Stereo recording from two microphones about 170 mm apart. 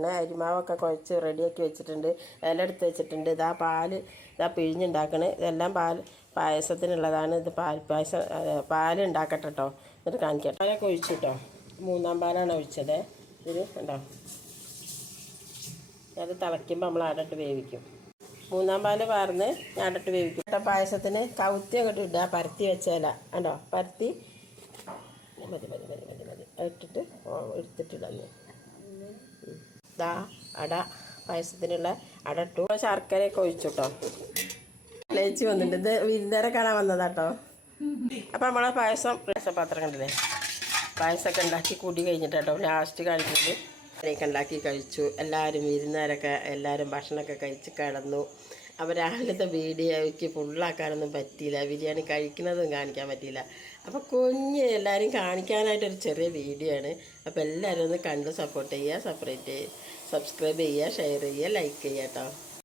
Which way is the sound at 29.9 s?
5° right (ahead or behind).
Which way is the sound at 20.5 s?
20° left (ahead or behind).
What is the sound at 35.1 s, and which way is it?
A woman's voice, 15° left (ahead or behind).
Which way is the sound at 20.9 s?
20° left (ahead or behind).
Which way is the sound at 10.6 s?
40° left (ahead or behind).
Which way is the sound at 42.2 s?
Centre (ahead or behind).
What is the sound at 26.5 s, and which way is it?
Speech, 25° left (ahead or behind).